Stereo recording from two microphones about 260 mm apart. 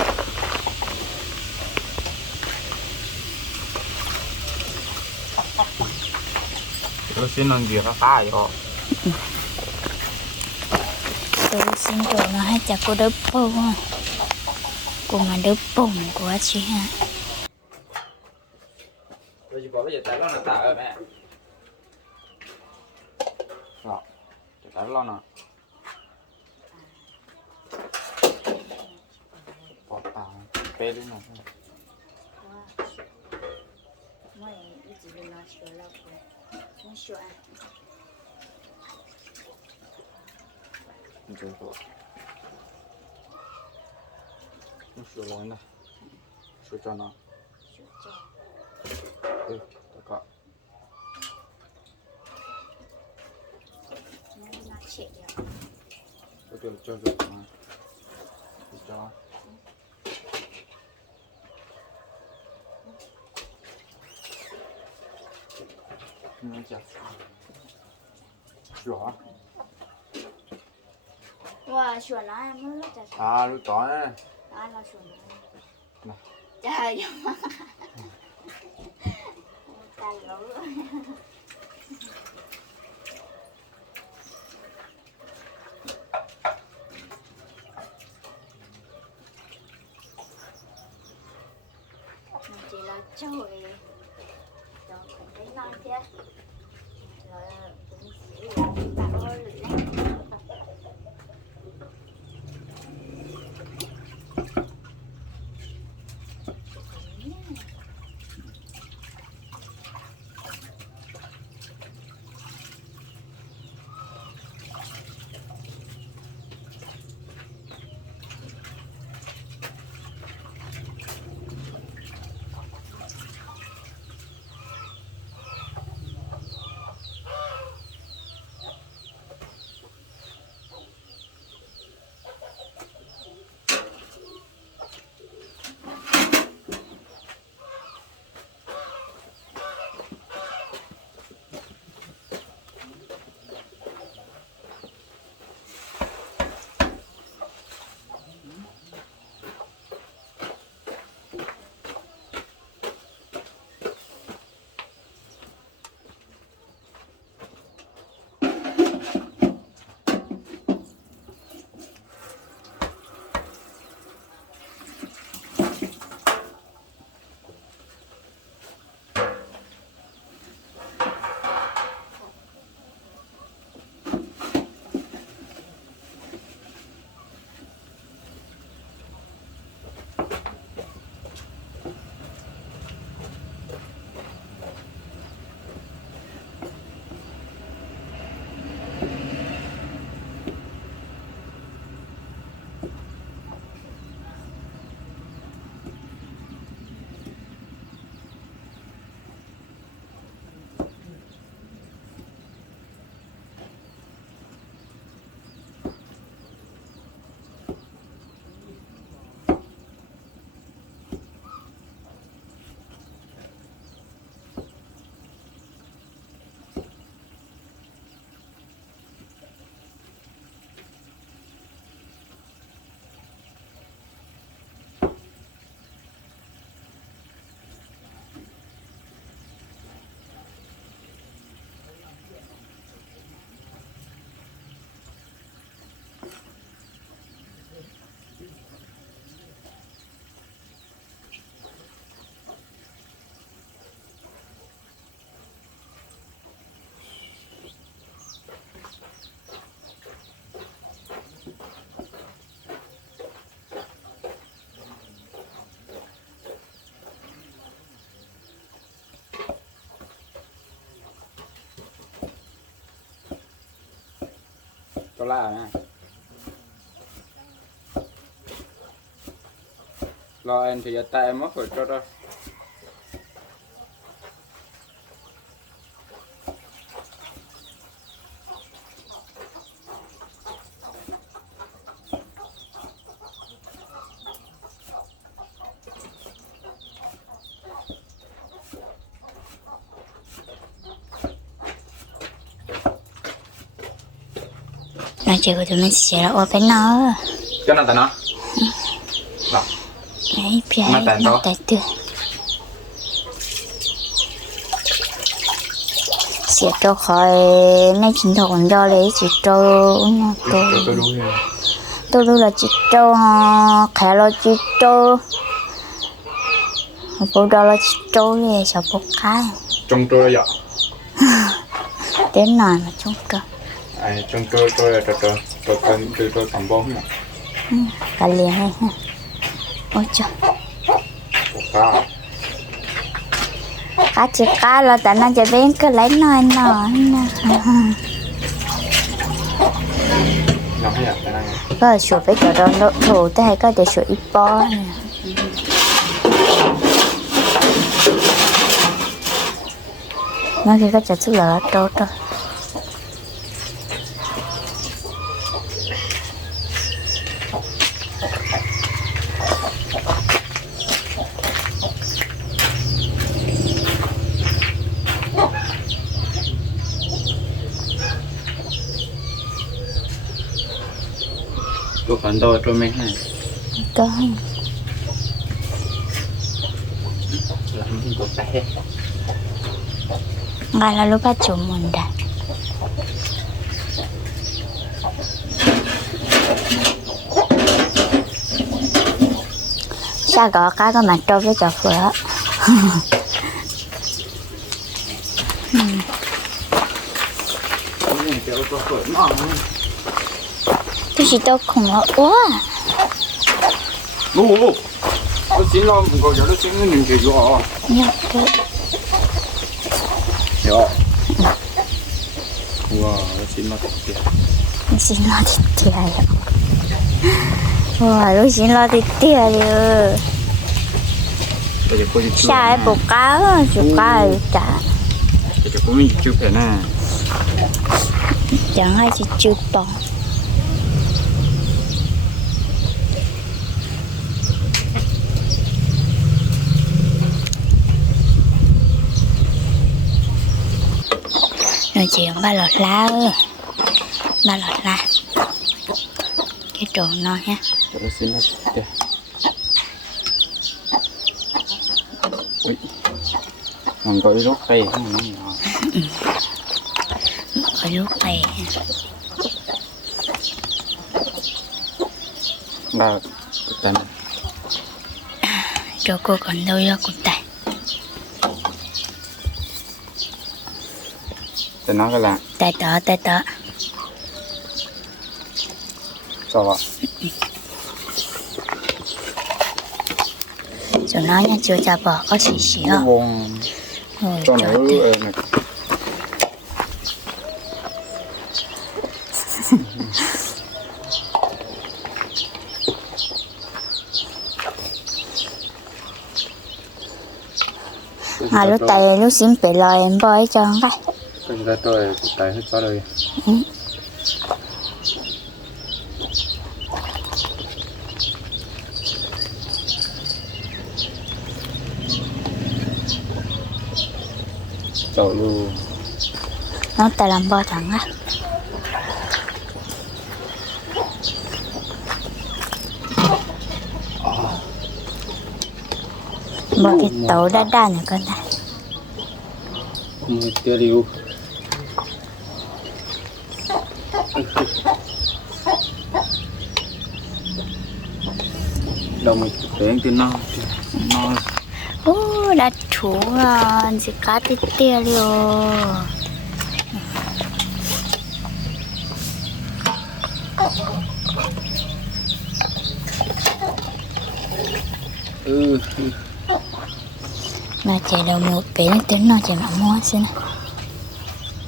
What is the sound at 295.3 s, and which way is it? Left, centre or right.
A woman's voice, centre.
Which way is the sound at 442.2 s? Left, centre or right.
Centre.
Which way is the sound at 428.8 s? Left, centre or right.
Right.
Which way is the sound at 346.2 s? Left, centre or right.
Centre.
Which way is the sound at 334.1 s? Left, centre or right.
Centre.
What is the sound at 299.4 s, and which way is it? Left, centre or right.
Bird, centre.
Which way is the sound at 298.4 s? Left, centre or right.
Centre.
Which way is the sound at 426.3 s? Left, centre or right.
Right.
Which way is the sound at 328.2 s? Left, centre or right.
Centre.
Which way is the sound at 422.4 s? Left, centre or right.
Centre.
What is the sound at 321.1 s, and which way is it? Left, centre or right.
Speech, centre.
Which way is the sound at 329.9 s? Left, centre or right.
Centre.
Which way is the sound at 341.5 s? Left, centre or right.
Centre.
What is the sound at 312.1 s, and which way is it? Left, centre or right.
Speech, centre.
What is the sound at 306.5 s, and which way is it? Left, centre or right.
Speech, centre.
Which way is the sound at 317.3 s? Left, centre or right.
Centre.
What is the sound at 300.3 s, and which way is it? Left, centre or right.
Speech, centre.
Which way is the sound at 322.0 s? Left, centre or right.
Centre.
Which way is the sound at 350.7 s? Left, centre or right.
Centre.